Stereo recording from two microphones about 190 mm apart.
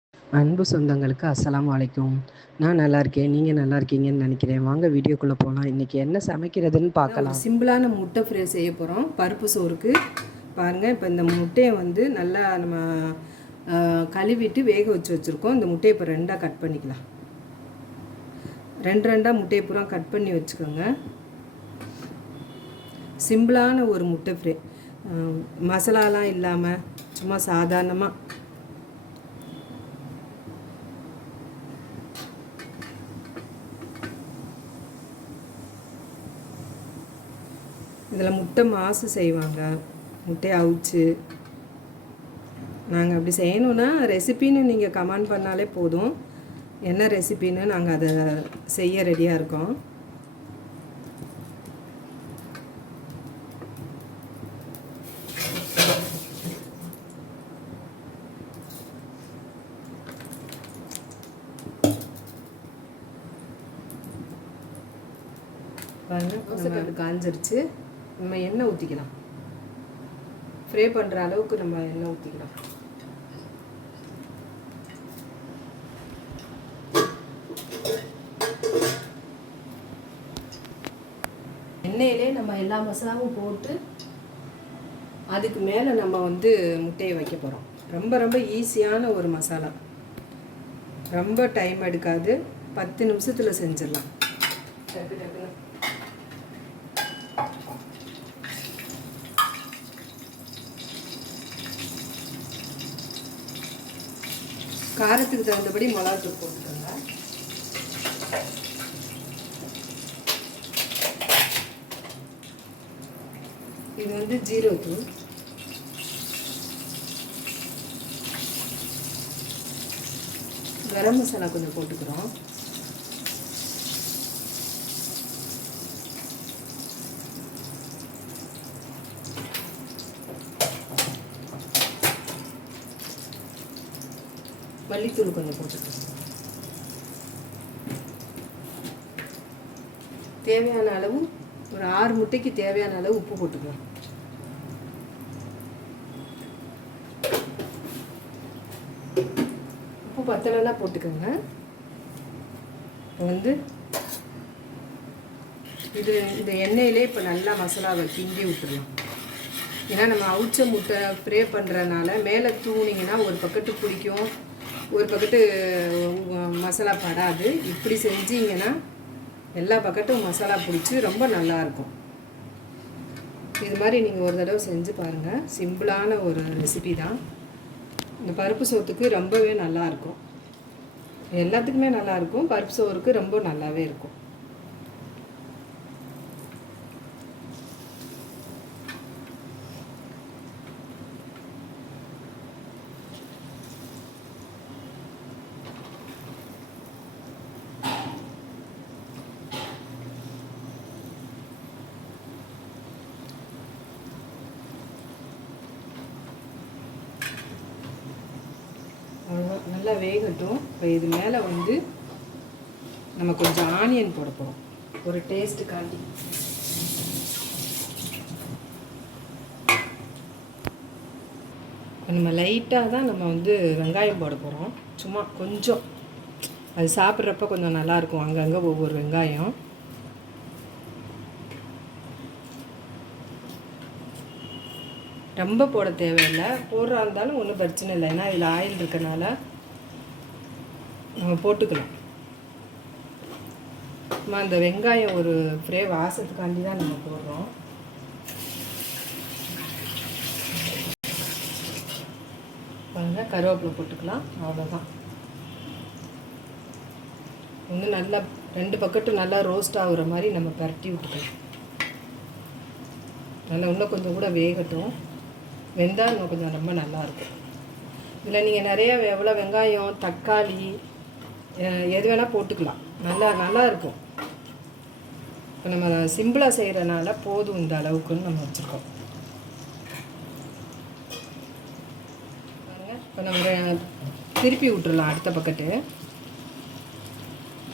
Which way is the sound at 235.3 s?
25° right (ahead or behind).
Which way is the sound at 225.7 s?
25° right (ahead or behind).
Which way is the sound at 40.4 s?
45° left (ahead or behind).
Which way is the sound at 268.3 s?
40° right (ahead or behind).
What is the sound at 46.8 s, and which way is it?
A woman's voice, 50° left (ahead or behind).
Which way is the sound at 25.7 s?
50° left (ahead or behind).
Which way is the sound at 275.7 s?
40° right (ahead or behind).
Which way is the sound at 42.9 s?
45° left (ahead or behind).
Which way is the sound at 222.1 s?
45° right (ahead or behind).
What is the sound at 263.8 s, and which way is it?
A woman's voice, 40° right (ahead or behind).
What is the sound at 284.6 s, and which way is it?
A woman's voice, 35° right (ahead or behind).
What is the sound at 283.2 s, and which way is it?
Speech, 45° right (ahead or behind).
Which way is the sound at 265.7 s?
35° right (ahead or behind).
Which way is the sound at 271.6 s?
45° right (ahead or behind).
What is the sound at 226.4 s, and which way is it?
A woman's voice, 40° right (ahead or behind).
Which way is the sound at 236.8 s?
40° right (ahead or behind).